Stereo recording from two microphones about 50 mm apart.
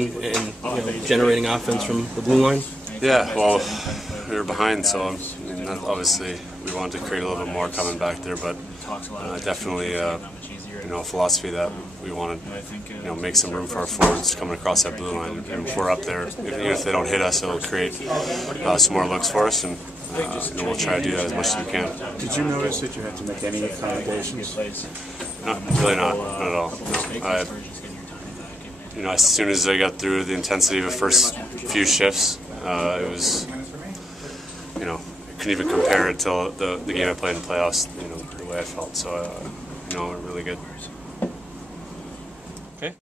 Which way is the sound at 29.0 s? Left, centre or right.
Centre.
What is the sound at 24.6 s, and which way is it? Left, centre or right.
Speech, left.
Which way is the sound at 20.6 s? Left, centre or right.
Centre.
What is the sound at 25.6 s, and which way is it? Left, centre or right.
Speech, centre.